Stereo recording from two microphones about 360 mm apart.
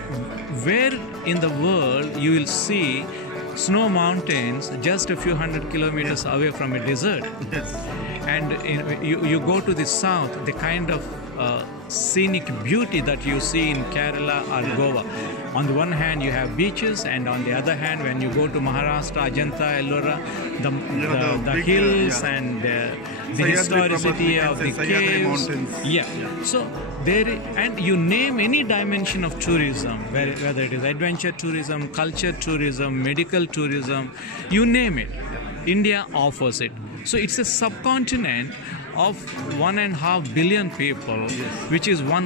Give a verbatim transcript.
Where in the world you will see snow mountains just a few hundred kilometers yes. away from a desert? Yes. And in, you, you go to the south, the kind of uh, scenic beauty that you see in Kerala or yeah. Goa. On the one hand, you have beaches, and on the other hand, when you go to Maharashtra, Ajanta, Ellora, the, yeah, the, the, the big, hills yeah. and uh, the historicity of the caves. Yeah. yeah. So there, and you name any dimension of tourism, whether it is adventure tourism, culture tourism, medical tourism, you name it. India offers it. So it's a subcontinent of one and a half billion people, yes. which is one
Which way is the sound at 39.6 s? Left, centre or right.
Left.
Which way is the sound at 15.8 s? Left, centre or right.
Left.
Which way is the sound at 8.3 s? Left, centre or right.
Left.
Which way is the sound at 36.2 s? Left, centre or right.
Left.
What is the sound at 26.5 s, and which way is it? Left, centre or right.
Speech, left.